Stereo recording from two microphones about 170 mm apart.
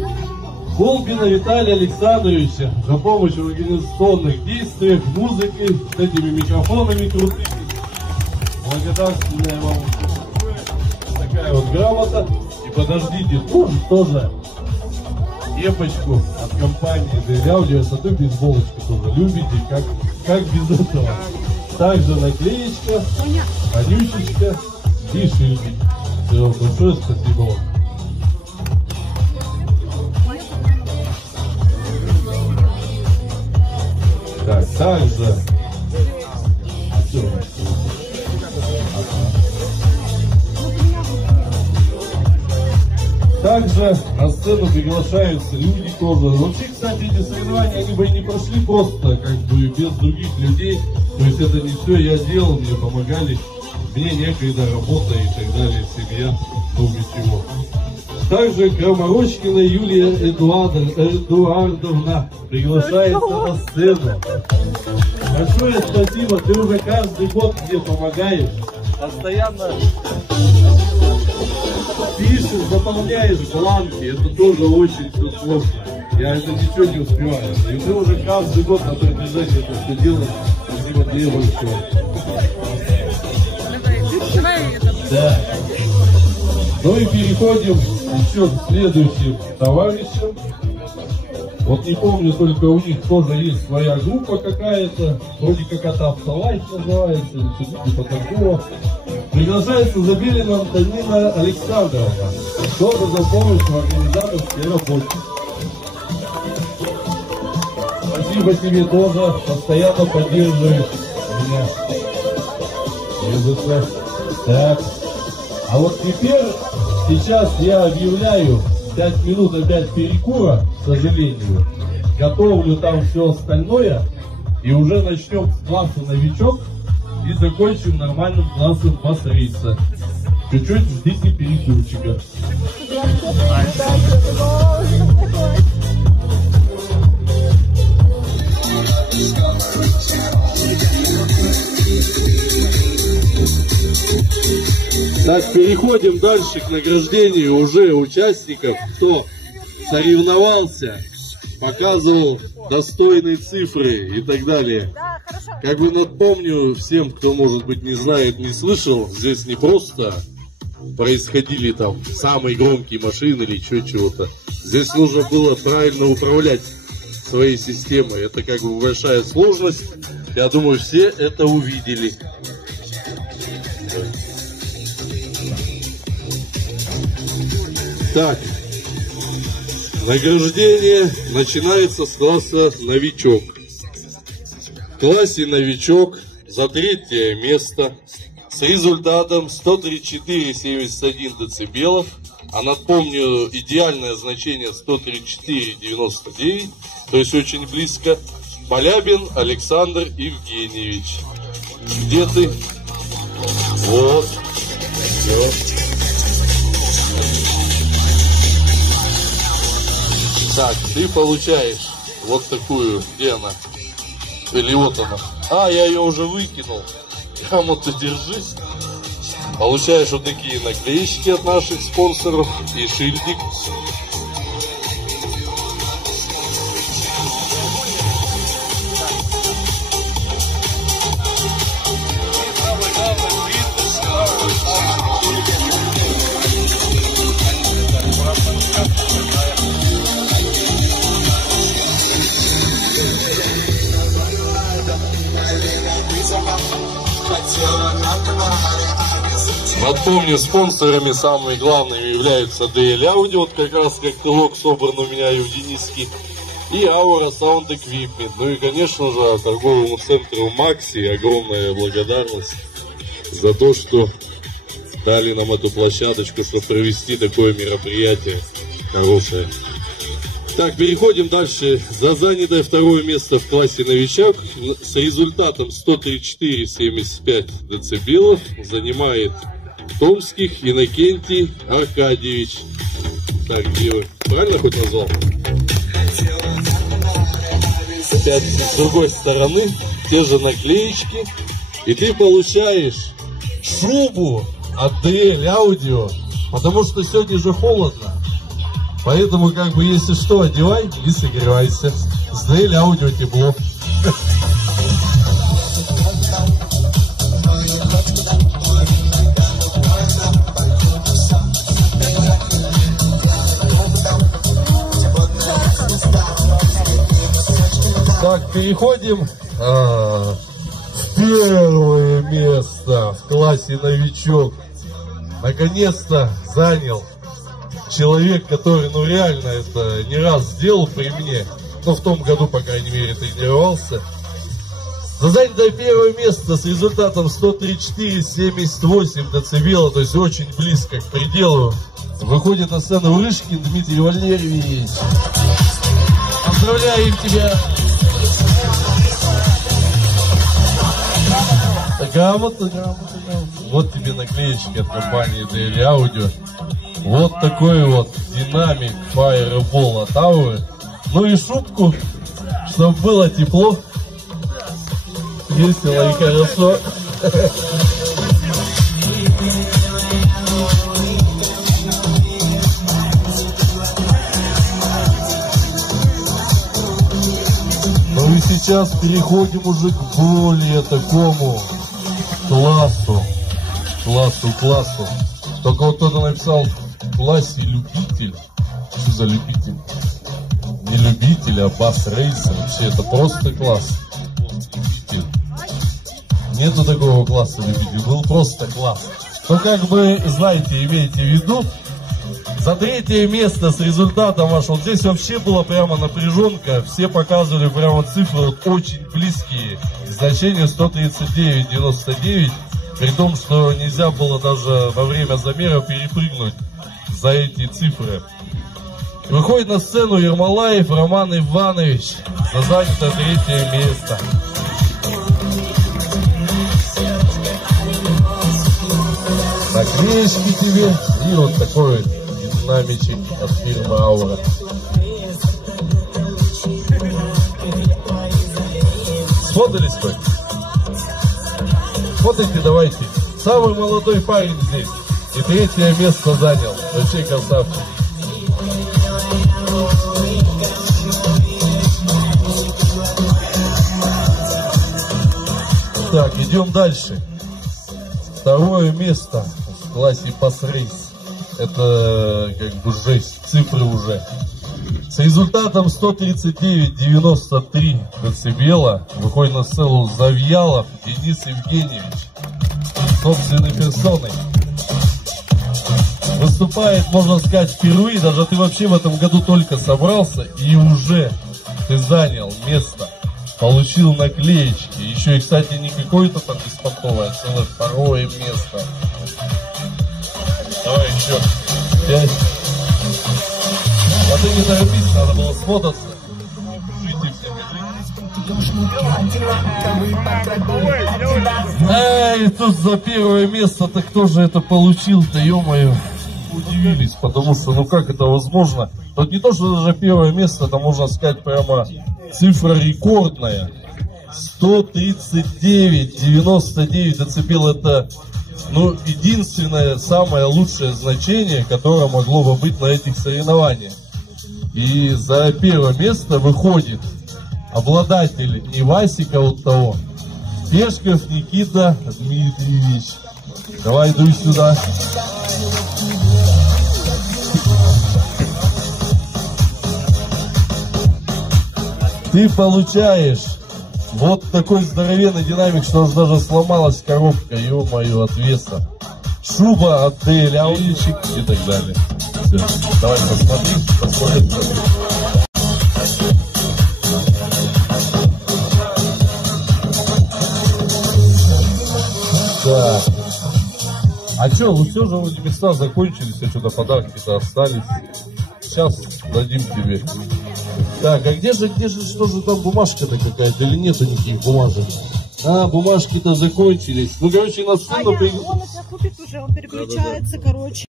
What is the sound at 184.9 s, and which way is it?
A man's voice, 50° right (ahead or behind).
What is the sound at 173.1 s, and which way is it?
Music, 80° right.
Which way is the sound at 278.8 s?
40° right (ahead or behind).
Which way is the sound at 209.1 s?
55° right (ahead or behind).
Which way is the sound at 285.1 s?
50° right (ahead or behind).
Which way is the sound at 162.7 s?
65° right (ahead or behind).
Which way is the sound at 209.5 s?
40° right (ahead or behind).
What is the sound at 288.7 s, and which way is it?
Speech, 40° right (ahead or behind).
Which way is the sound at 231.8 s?
30° right (ahead or behind).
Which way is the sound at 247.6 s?
25° right (ahead or behind).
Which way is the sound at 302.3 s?
20° right (ahead or behind).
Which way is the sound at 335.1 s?
25° right (ahead or behind).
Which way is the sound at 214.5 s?
30° right (ahead or behind).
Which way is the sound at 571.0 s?
15° right (ahead or behind).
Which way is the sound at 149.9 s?
85° right.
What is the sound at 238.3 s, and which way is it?
Music, 40° right (ahead or behind).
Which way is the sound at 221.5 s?
Centre (ahead or behind).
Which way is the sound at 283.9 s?
50° right (ahead or behind).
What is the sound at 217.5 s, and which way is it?
Speech, 35° right (ahead or behind).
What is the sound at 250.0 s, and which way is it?
Speech, 45° right (ahead or behind).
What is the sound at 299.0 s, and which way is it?
Speech, 25° right (ahead or behind).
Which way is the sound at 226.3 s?
50° right (ahead or behind).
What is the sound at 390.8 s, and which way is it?
Speech, 20° right (ahead or behind).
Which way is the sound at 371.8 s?
25° right (ahead or behind).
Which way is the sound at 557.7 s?
10° right (ahead or behind).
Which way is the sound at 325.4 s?
25° right (ahead or behind).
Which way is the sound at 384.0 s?
10° right (ahead or behind).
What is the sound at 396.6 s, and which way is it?
Speech, 20° right (ahead or behind).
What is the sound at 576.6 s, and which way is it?
A man's voice, 70° right (ahead or behind).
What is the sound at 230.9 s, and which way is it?
Music, 50° right (ahead or behind).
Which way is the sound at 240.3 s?
35° right (ahead or behind).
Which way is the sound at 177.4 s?
60° right (ahead or behind).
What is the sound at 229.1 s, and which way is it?
Music, 40° right (ahead or behind).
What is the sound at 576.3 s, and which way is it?
Speech, 30° right (ahead or behind).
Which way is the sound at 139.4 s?
80° right.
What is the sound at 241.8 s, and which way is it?
Music, 90° right.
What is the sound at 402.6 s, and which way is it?
A man's voice, 15° right (ahead or behind).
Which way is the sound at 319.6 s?
25° right (ahead or behind).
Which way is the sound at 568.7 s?
20° right (ahead or behind).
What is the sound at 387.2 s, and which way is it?
Music, 20° right (ahead or behind).